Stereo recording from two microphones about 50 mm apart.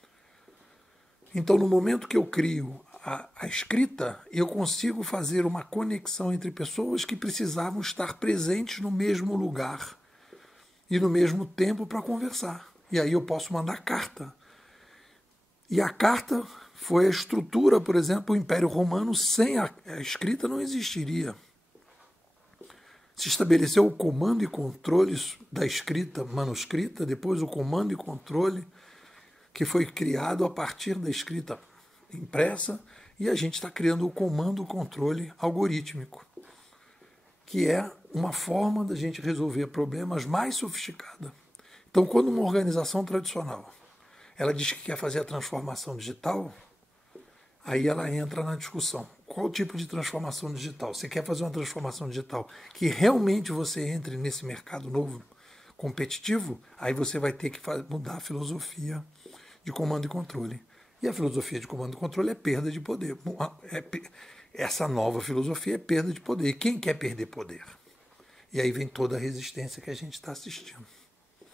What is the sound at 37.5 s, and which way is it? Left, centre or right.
Speech, centre.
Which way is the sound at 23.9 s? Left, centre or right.
Centre.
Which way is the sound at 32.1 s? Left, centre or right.
Centre.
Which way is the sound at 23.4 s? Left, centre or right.
Centre.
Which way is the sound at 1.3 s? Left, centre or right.
Centre.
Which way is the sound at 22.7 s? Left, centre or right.
Centre.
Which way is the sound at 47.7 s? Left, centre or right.
Centre.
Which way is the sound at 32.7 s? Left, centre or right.
Centre.